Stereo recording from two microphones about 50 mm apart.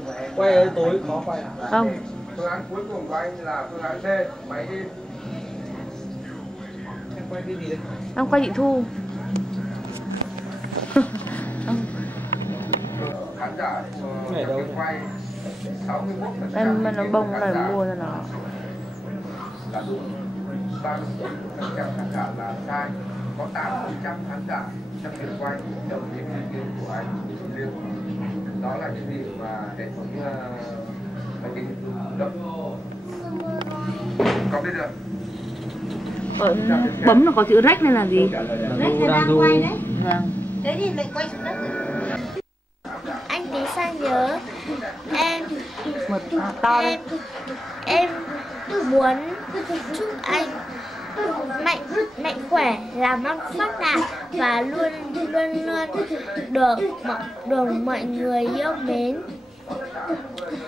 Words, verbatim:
Quay ở tối khó quay à? Không. Phương án cuối cùng của anh là phương án C, máy in. Em quay cái gì đấy? Em quay chị Thu. Khán giả này đâu quay sáu mươi mốt phần trăm. Em nó bông này mua cho nó. Là đúng. ba mươi chín phần trăm khán giả là sai. Có tám phần trăm khán giả trong việc quay đồng ý ý kiến của anh Liêu. Đó là cái gì mà hệ thống máy tính động có biết được. Ờ, bấm nó có chữ rec nên là gì? Rec là đang quay đấy. Vâng. Thế thì mình quay xuống đất rồi. Anh tí sao nhớ em một to em em muốn chúc anh mạnh mạnh khỏe, làm ăn phát đạt và luôn luôn luôn được được mọi người yêu mến.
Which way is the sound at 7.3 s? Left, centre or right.
Centre.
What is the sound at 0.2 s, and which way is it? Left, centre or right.
Speech, centre.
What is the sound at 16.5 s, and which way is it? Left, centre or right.
Speech, centre.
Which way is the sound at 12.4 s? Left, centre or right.
Left.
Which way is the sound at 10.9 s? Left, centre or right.
Left.